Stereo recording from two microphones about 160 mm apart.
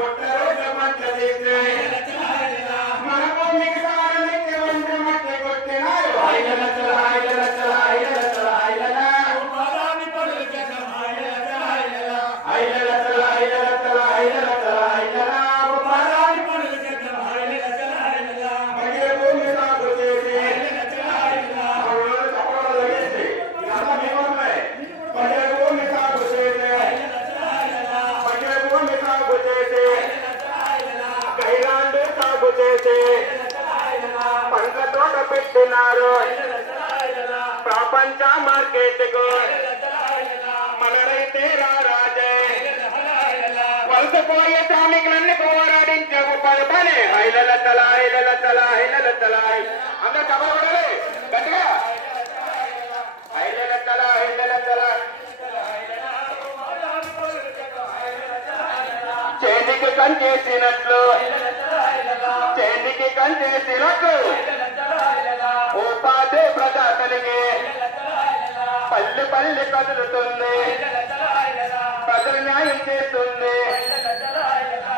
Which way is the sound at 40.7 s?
45° left (ahead or behind).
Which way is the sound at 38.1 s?
30° left (ahead or behind).